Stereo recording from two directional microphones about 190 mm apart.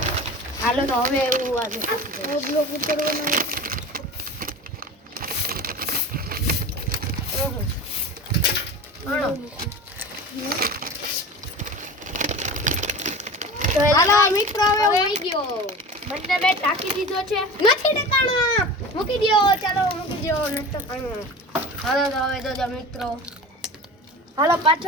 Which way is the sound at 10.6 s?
50° right (ahead or behind).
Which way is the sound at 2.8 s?
50° right (ahead or behind).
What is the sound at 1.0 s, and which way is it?
Speech, 45° right (ahead or behind).